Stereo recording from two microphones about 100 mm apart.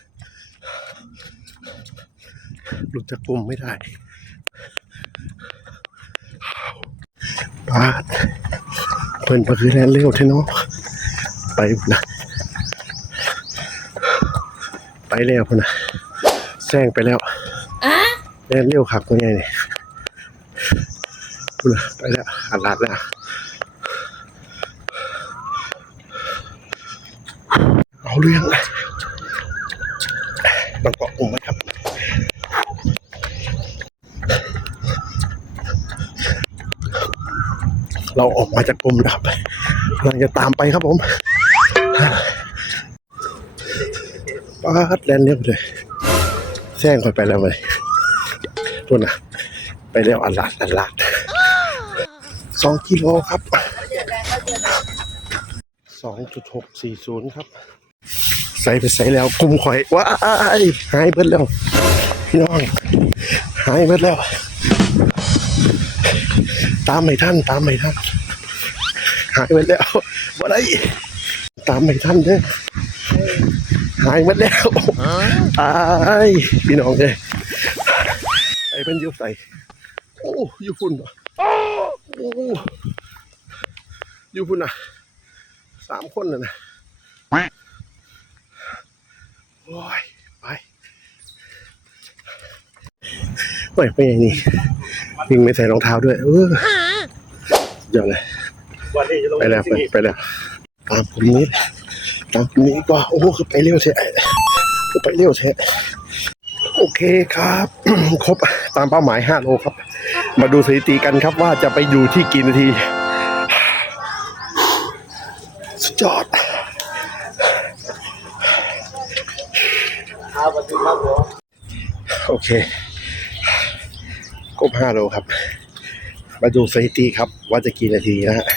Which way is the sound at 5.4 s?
10° left (ahead or behind).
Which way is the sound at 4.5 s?
65° right (ahead or behind).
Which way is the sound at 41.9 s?
35° left (ahead or behind).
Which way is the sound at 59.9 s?
20° left (ahead or behind).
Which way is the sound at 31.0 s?
25° left (ahead or behind).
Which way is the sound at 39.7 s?
40° left (ahead or behind).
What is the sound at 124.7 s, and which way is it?
Speech, 30° left (ahead or behind).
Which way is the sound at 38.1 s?
45° left (ahead or behind).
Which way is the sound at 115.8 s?
40° left (ahead or behind).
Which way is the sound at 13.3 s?
10° left (ahead or behind).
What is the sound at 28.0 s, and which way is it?
Speech, 25° left (ahead or behind).